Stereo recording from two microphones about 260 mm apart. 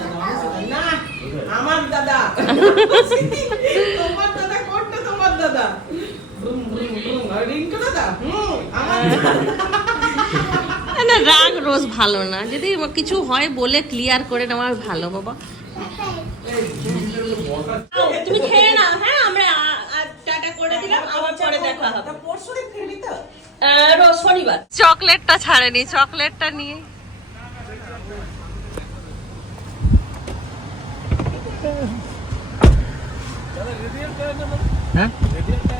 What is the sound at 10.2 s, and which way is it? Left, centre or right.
Chuckle, centre.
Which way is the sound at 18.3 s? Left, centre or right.
Right.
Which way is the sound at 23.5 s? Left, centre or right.
Right.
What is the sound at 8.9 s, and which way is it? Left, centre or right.
Chuckle, centre.